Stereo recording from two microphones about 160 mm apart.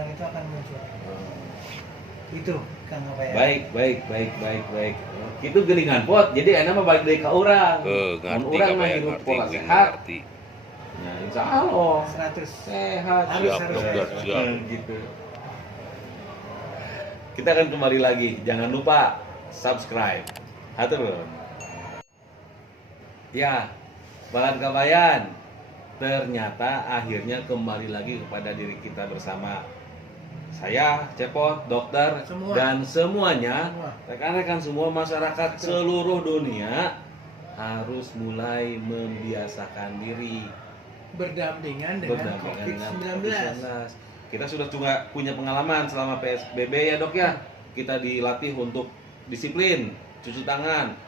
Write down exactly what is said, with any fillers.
itu akan muncul. Oh. Itu Kang apa ya? Baik, baik, baik, baik, baik. Itu gelingan pot. Jadi enak mah balik dari ka urang. Heeh, ngerti ka bae ngerti, ngerti. Nah, insya Allah seratus sehat. Harus harus gitu. Kita akan kembali lagi. Jangan lupa subscribe. Hatur. Ya, Balan Kabayan. Ternyata akhirnya kembali lagi kepada diri kita bersama. Saya, Cepot, dokter, semua. Dan semuanya, rekan-rekan semua masyarakat seluruh dunia harus mulai membiasakan diri berdampingan dengan covid sembilan belas. Kita sudah juga punya pengalaman selama P S B B ya dok ya. Kita dilatih untuk disiplin, cuci tangan,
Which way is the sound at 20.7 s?
20° left (ahead or behind).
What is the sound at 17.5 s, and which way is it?
A man's voice, 20° left (ahead or behind).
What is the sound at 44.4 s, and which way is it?
A man's voice, 20° left (ahead or behind).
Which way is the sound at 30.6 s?
15° left (ahead or behind).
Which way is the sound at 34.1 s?
15° left (ahead or behind).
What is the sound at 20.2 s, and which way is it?
Speech, centre (ahead or behind).